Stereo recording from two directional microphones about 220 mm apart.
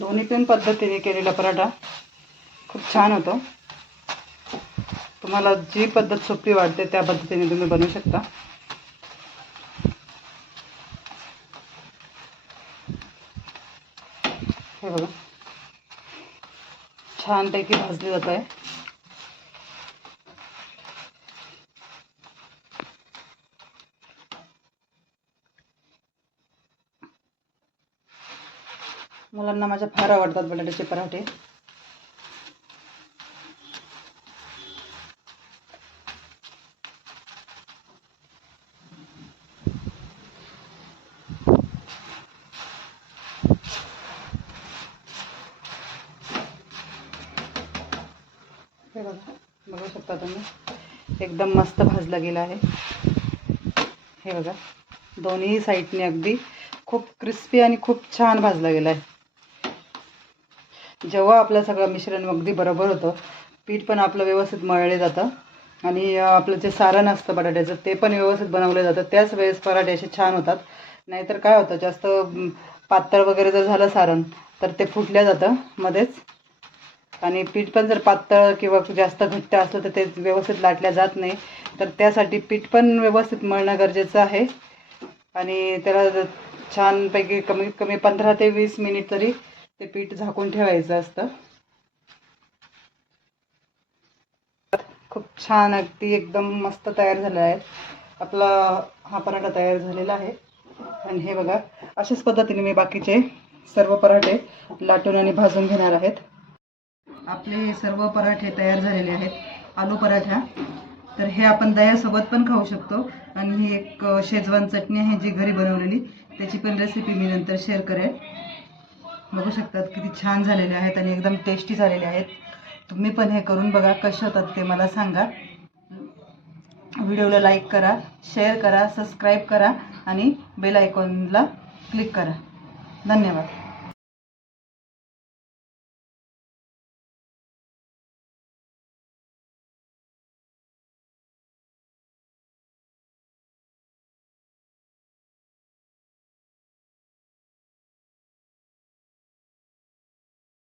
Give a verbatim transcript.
दोन्ही पण पद्धतीने केलेला पराठा खूप छान होतो. तुम्हाला जी पद्धत सोपी वाटते त्या पद्धतीने तुम्ही बनवू शकता. हे बघा छानपैकी भाजले जात आहे. मुलांना माझ्या फार आवडतात बटाट्याचे पराठे. हे बघा बघू शकता तुम्ही एकदम मस्त भाजला गेला आहे. हे बघा दोन्ही साईडने अगदी खूप क्रिस्पी आणि खूप छान भाजला गेला आहे. जेव्हा आपलं सगळं मिश्रण अगदी बरोबर होतं, पीठ पण आपलं व्यवस्थित मळले जातं आणि आपलं जे सारण असतं बटाट्याचं ते पण व्यवस्थित बनवलं जातं, त्याच वेळेस पराठे असे छान होतात. नाहीतर काय होतं, जास्त पातळ वगैरे जर झालं सारण तर ते फुटल्या जातं मध्येच. आणि पीठ पण जर पातळ किंवा जास्त घट्ट असलं तर ते व्यवस्थित लाटल्या जात नाही. तर त्यासाठी पीठ पण व्यवस्थित मळणं गरजेचं आहे. आणि त्याला छानपैकी कमीत कमी पंधरा ते वीस मिनिट तरी ते पीठ झाकून ठेवायचं असतं. खूप छान अगदी एकदम मस्त तयार झाला आहे आपला हा पराठा तयार झालेला आहे. आणि हे बघा अशाच पद्धतीने मी बाकीचे सर्व पराठे लाटून आणि भाजून घेणार आहेत. आपले सर्व पराठे तयार झालेले आहेत. आलू पराठा तर हे आपण दह्यासोबत पण खाऊ शकतो. आणि ही एक शेजवान चटणी आहे जी घरी बनवलेली, त्याची पण रेसिपी मी नंतर शेअर करेन. बघू शकतात किती छान झालेले आहेत आणि एकदम टेस्टी झालेले आहेत. तुम्ही पण हे करून बघा, कसे होतात ते मला सांगा. व्हिडिओला लाईक करा, शेअर करा, सबस्क्राईब करा आणि बेल आयकॉनला क्लिक करा. धन्यवाद.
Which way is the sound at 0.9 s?
5° right (ahead or behind).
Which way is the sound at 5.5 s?
10° right (ahead or behind).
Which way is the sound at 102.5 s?
40° right (ahead or behind).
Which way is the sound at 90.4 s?
20° right (ahead or behind).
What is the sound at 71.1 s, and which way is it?
Speech, 10° right (ahead or behind).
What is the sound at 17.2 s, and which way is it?
Speech, 10° right (ahead or behind).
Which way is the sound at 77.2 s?
5° right (ahead or behind).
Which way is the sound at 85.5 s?
5° right (ahead or behind).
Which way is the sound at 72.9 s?
Centre (ahead or behind).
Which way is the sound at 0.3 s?
15° right (ahead or behind).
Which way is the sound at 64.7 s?
5° right (ahead or behind).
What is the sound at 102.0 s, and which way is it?
Speech, 20° right (ahead or behind).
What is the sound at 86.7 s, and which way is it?
Speech, 5° right (ahead or behind).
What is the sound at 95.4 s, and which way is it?
Speech, centre (ahead or behind).